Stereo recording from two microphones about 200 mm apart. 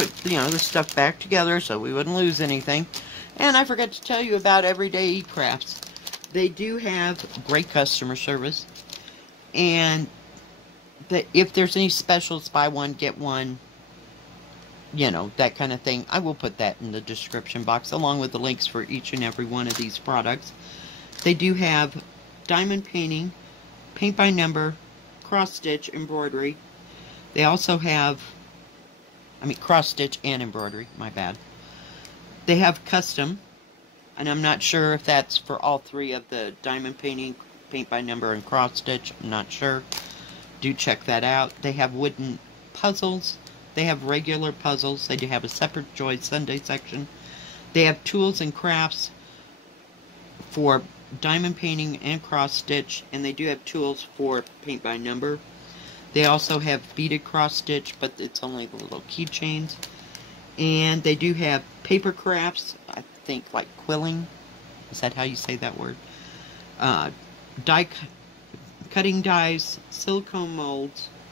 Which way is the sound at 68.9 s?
35° left (ahead or behind).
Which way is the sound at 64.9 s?
25° left (ahead or behind).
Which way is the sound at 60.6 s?
35° left (ahead or behind).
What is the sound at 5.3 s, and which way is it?
Speech, 30° left (ahead or behind).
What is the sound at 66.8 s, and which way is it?
Speech, 35° left (ahead or behind).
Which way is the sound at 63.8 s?
15° left (ahead or behind).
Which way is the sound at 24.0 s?
35° left (ahead or behind).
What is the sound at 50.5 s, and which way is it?
Speech, 35° left (ahead or behind).